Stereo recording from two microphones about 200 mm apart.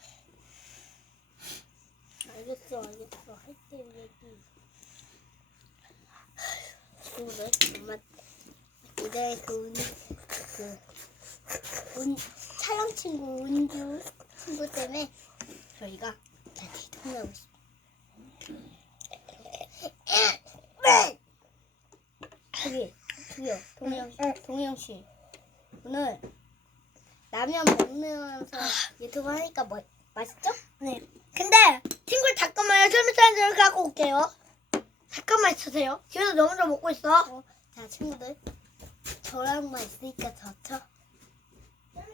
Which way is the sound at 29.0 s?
15° left (ahead or behind).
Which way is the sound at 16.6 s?
20° left (ahead or behind).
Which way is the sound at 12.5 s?
15° left (ahead or behind).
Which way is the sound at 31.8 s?
25° right (ahead or behind).